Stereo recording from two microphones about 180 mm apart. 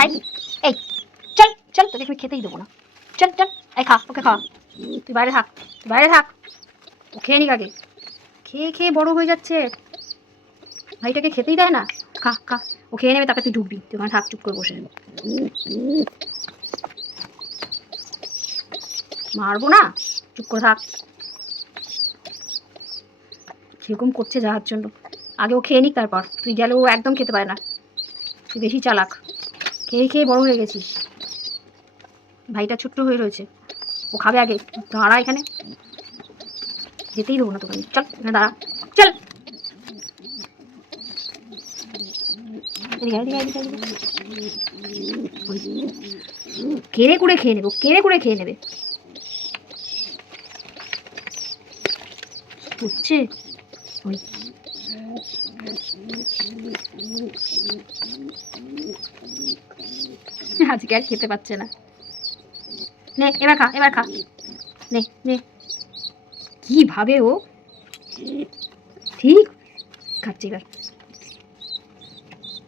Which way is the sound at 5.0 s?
15° right (ahead or behind).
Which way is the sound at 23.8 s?
15° right (ahead or behind).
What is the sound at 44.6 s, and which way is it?
Speech, 15° right (ahead or behind).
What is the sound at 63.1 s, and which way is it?
Speech, 10° right (ahead or behind).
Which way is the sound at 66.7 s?
10° right (ahead or behind).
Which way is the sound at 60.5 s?
10° right (ahead or behind).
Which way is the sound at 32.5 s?
10° right (ahead or behind).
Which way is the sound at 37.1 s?
15° right (ahead or behind).